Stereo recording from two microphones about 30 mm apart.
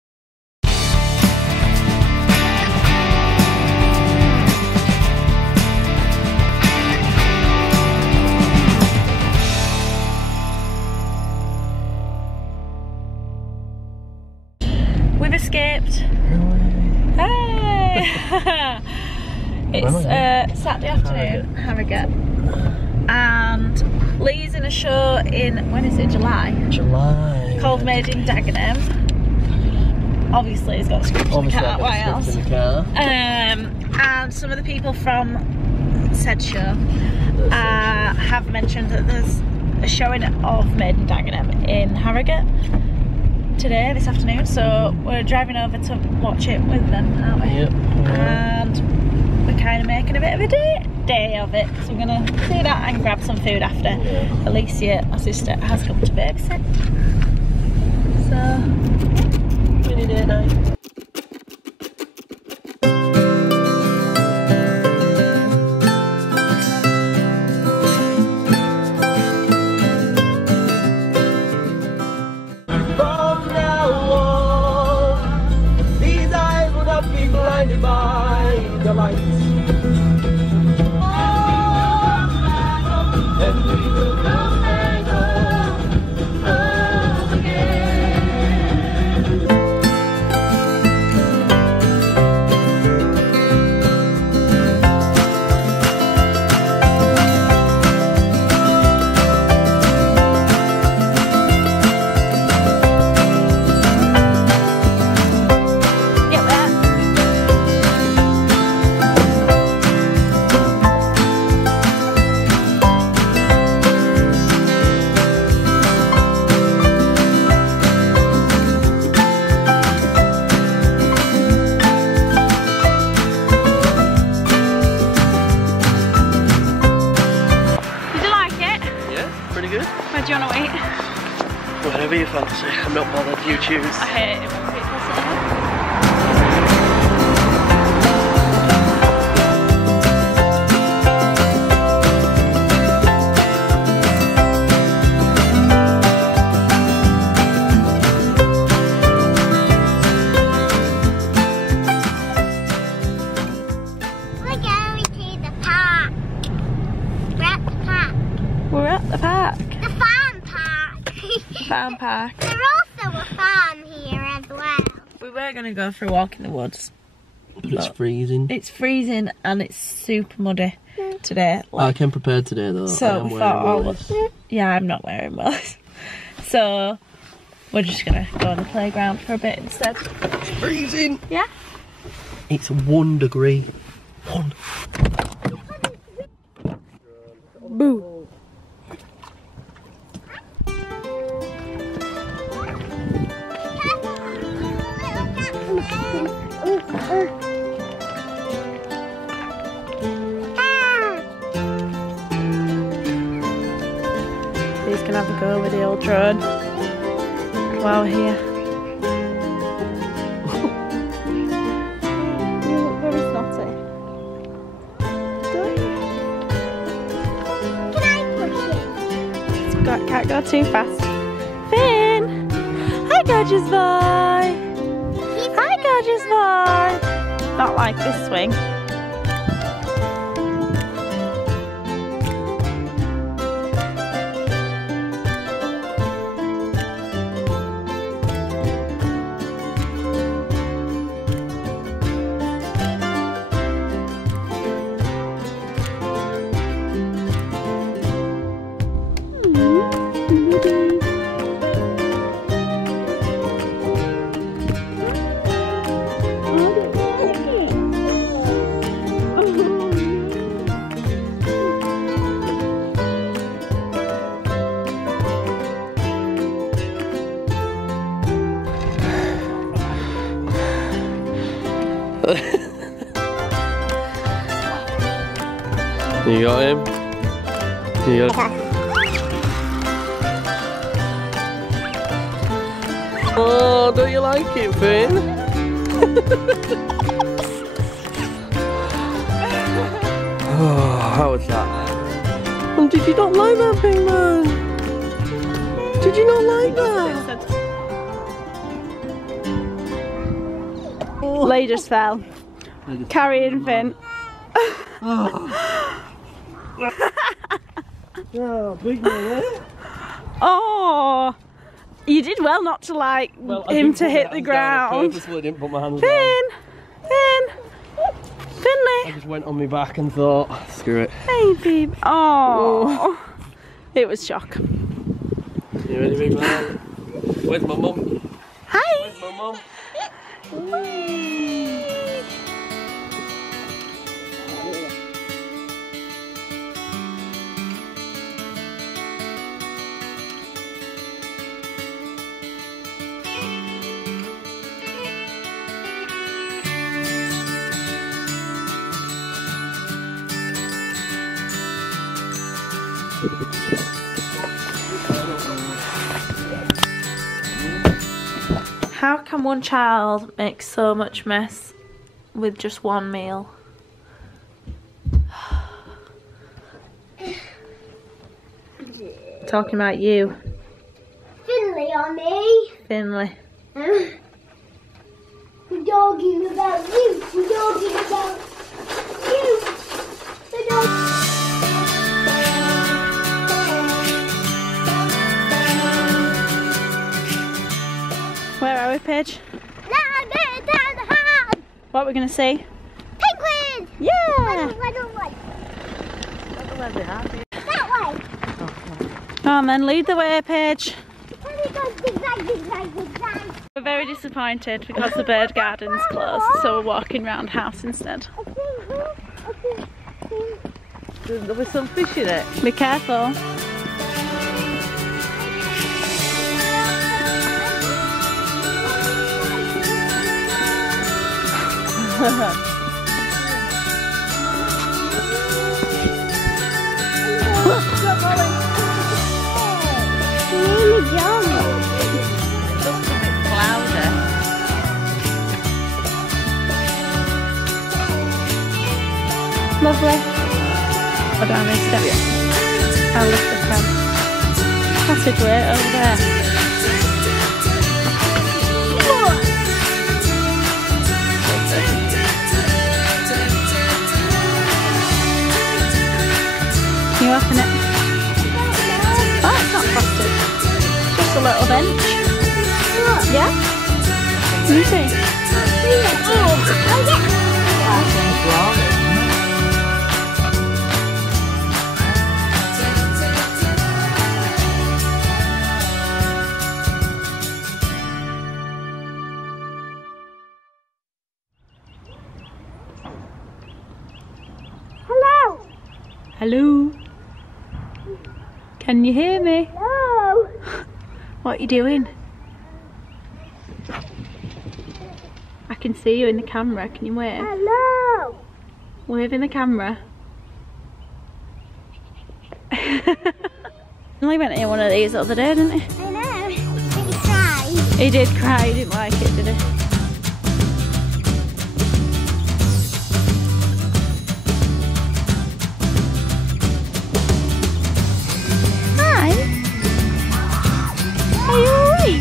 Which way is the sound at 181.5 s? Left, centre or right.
Right.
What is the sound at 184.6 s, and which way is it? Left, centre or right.
Speech, right.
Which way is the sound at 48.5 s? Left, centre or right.
Centre.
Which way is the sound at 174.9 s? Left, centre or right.
Centre.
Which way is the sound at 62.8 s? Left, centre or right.
Centre.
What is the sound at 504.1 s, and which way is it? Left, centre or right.
A woman's voice, centre.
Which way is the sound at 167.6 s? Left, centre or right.
Centre.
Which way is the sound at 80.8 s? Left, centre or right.
Centre.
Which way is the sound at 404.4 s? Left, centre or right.
Centre.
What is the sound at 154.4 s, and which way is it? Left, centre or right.
Music, right.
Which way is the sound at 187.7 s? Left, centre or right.
Left.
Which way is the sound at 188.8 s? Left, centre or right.
Right.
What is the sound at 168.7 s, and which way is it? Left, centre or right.
Speech, centre.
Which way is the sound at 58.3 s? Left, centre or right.
Right.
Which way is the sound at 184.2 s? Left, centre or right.
Centre.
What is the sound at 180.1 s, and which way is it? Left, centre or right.
Speech, right.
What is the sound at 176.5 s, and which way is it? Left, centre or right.
Speech, centre.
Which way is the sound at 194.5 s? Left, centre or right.
Centre.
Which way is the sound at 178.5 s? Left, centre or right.
Centre.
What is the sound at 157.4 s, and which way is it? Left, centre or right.
Vehicle, centre.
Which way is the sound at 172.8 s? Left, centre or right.
Centre.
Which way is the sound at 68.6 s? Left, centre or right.
Centre.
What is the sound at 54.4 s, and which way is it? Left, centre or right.
Speech, centre.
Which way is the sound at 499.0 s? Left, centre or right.
Centre.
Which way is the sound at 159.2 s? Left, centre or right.
Left.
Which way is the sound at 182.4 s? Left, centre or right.
Right.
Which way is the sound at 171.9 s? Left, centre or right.
Centre.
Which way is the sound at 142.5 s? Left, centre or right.
Centre.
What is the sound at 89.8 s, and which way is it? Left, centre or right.
Music, centre.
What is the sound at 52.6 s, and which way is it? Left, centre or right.
Speech, centre.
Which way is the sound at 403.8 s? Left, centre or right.
Centre.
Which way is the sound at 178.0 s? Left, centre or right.
Centre.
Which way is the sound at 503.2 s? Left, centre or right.
Centre.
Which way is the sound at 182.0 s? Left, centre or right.
Centre.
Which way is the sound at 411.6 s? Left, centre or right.
Left.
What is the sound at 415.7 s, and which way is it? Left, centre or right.
Music, centre.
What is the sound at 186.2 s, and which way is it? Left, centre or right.
Vehicle, centre.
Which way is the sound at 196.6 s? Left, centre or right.
Centre.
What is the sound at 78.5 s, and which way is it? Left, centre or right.
Music, centre.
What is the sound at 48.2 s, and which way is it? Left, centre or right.
Vehicle, centre.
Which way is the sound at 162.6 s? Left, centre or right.
Centre.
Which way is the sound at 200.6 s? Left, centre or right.
Right.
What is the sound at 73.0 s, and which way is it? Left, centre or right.
Music, centre.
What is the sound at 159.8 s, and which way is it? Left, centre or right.
Vehicle, centre.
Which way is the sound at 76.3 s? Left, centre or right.
Centre.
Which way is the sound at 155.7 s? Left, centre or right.
Centre.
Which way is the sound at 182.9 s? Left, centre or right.
Centre.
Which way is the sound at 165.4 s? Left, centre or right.
Left.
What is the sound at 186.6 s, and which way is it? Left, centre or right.
Power windows, centre.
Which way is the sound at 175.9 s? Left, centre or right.
Centre.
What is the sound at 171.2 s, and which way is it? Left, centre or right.
Speech, left.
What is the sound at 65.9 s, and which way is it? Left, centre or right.
Music, centre.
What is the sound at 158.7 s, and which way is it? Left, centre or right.
Vehicle, left.